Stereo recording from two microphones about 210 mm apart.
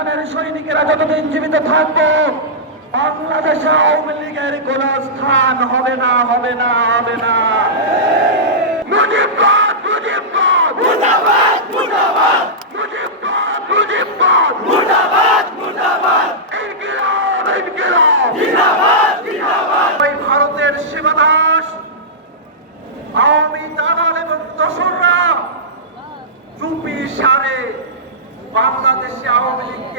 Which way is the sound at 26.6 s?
60° right (ahead or behind).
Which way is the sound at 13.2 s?
65° right (ahead or behind).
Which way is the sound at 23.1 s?
65° right (ahead or behind).